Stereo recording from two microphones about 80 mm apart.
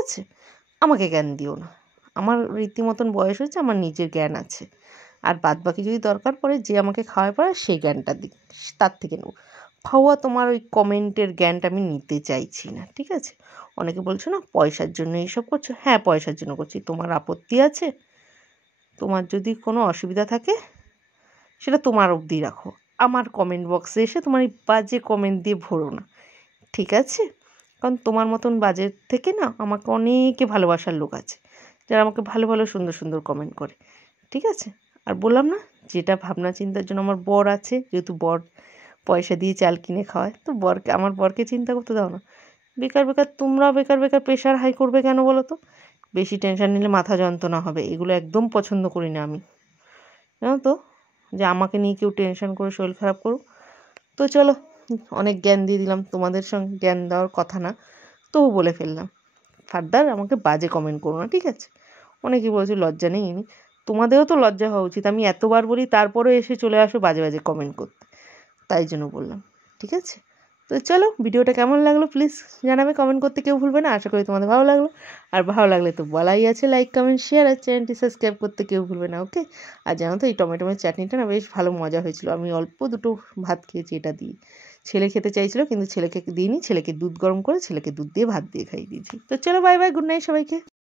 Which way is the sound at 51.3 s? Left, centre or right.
Right.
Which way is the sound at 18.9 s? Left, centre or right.
Right.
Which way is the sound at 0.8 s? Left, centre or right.
Right.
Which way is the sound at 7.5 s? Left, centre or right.
Right.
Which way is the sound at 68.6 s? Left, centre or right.
Right.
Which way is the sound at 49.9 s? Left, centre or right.
Right.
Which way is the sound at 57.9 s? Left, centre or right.
Right.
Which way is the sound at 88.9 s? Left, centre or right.
Right.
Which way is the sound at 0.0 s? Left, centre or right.
Right.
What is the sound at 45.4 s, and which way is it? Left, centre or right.
A woman's voice, right.